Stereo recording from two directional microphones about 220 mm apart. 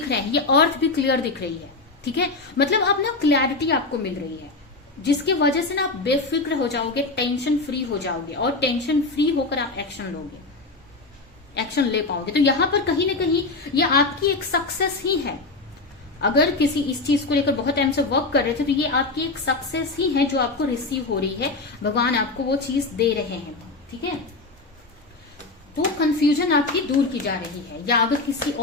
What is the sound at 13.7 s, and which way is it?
A woman's voice, 45° left (ahead or behind).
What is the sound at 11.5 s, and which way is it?
A woman's voice, 50° left (ahead or behind).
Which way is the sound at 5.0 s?
50° left (ahead or behind).